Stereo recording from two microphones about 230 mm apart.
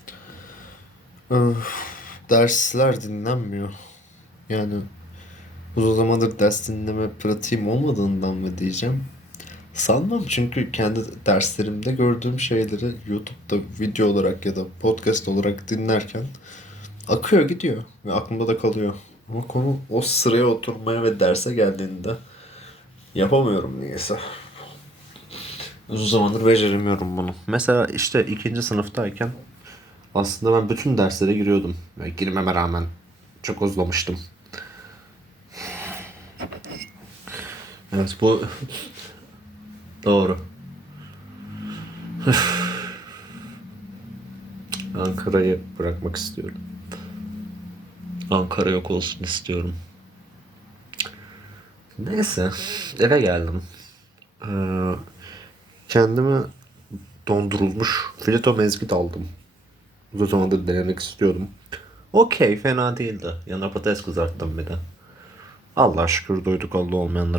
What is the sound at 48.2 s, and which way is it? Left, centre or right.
Speech, centre.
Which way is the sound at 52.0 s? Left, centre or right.
Centre.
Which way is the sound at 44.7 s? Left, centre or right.
Centre.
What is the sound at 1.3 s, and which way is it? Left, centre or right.
Speech, left.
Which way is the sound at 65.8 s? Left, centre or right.
Centre.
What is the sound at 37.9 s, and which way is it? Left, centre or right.
Speech, centre.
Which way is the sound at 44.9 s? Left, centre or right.
Centre.